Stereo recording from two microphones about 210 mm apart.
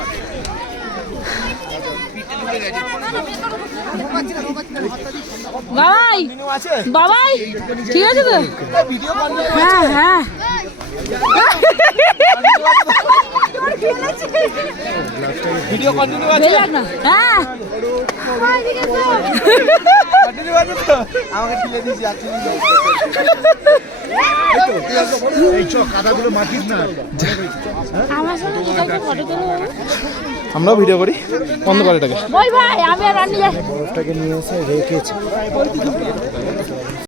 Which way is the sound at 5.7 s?
20° left (ahead or behind).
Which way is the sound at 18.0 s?
10° left (ahead or behind).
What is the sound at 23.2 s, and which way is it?
Speech, 15° left (ahead or behind).